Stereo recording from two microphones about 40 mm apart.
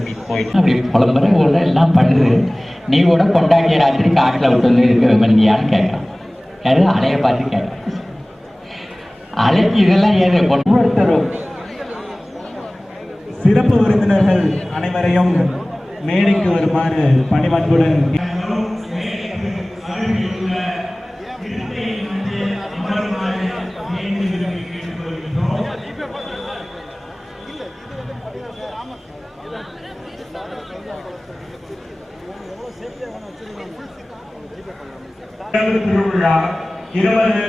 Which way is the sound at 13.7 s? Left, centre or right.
Centre.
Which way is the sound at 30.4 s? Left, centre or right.
Centre.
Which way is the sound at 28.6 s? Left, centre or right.
Centre.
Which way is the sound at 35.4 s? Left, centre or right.
Centre.